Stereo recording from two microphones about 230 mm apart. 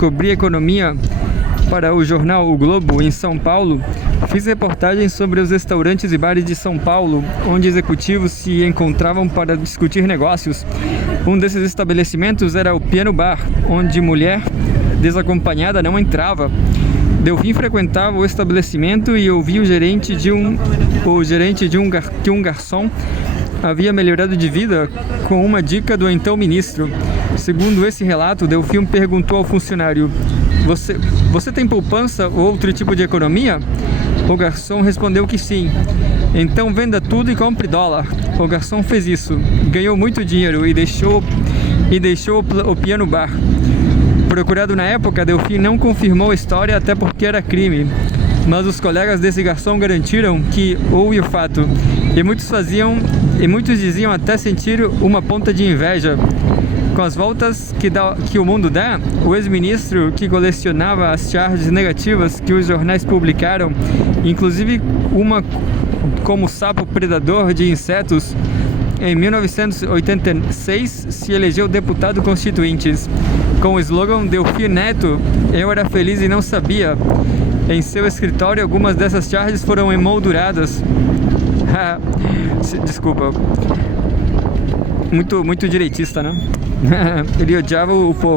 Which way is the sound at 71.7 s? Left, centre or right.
Left.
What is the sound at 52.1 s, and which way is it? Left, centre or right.
Speech, left.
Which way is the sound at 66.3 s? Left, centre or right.
Left.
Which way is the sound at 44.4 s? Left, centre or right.
Left.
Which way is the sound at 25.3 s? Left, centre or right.
Left.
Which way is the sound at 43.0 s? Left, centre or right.
Left.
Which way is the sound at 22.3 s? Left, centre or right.
Left.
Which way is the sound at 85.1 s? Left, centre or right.
Left.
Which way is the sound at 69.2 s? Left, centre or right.
Left.